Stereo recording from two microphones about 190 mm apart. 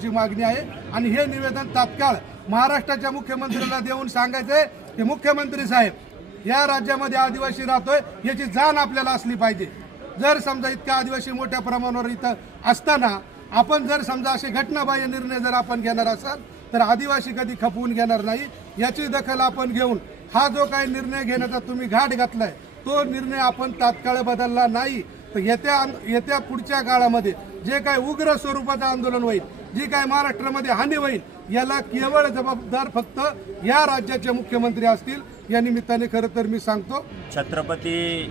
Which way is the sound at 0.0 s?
15° right (ahead or behind).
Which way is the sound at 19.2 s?
15° right (ahead or behind).